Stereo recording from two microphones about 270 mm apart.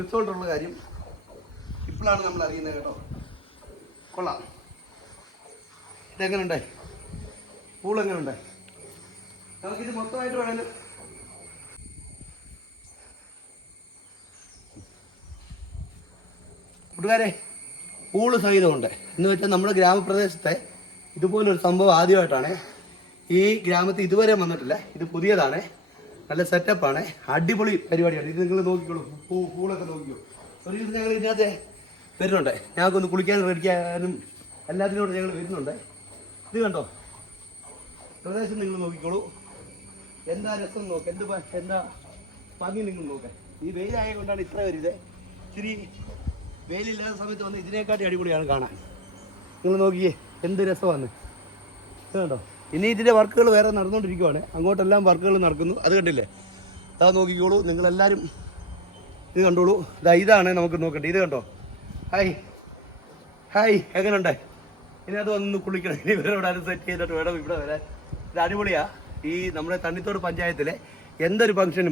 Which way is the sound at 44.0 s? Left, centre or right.
Right.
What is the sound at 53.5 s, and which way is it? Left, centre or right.
A man's voice, right.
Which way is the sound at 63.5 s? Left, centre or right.
Centre.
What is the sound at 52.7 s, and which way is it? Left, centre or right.
Speech, centre.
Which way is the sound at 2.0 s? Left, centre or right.
Right.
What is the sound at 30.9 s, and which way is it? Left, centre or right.
A man's voice, left.